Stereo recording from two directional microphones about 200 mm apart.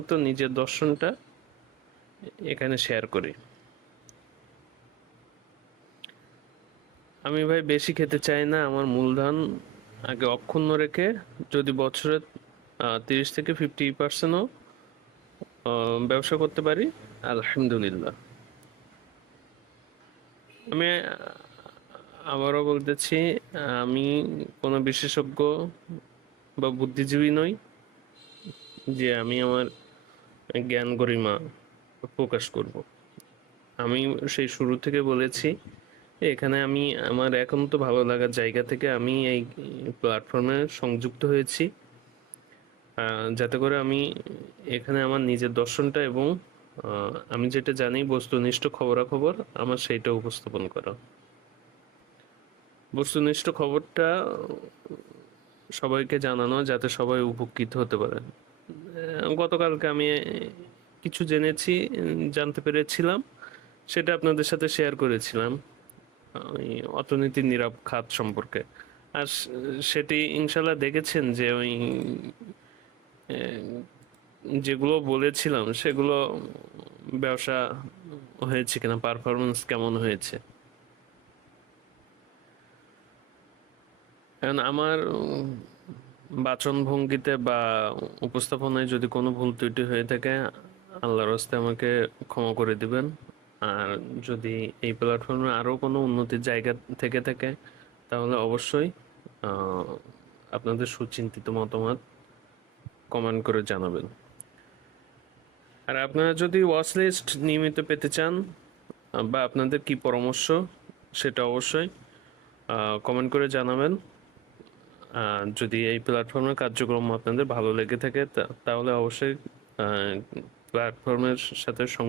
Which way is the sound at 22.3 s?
45° right (ahead or behind).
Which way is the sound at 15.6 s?
45° right (ahead or behind).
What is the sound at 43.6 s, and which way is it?
Speech, 45° right (ahead or behind).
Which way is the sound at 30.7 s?
40° right (ahead or behind).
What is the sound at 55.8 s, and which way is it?
Speech, 45° right (ahead or behind).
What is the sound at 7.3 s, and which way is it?
Speech, 45° right (ahead or behind).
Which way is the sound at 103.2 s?
45° right (ahead or behind).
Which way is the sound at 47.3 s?
45° right (ahead or behind).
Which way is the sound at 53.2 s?
45° right (ahead or behind).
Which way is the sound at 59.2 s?
45° right (ahead or behind).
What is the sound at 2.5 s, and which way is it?
Speech, 45° right (ahead or behind).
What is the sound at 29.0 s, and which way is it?
Speech, 40° right (ahead or behind).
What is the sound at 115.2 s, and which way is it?
Speech, 40° right (ahead or behind).